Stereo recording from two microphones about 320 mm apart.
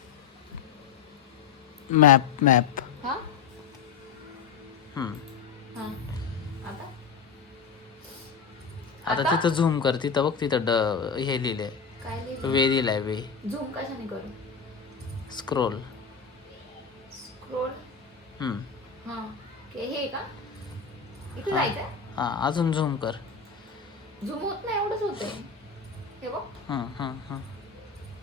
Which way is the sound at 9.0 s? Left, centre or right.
Centre.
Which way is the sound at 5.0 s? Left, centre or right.
Centre.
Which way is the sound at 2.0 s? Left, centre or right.
Left.